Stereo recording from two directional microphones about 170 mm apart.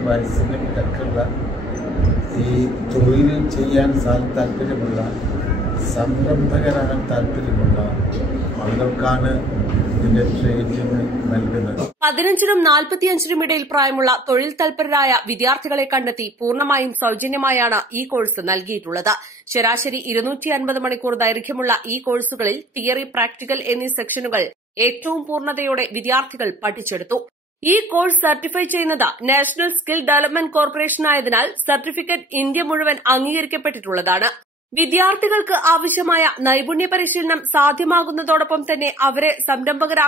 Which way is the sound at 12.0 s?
10° right (ahead or behind).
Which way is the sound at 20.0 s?
10° right (ahead or behind).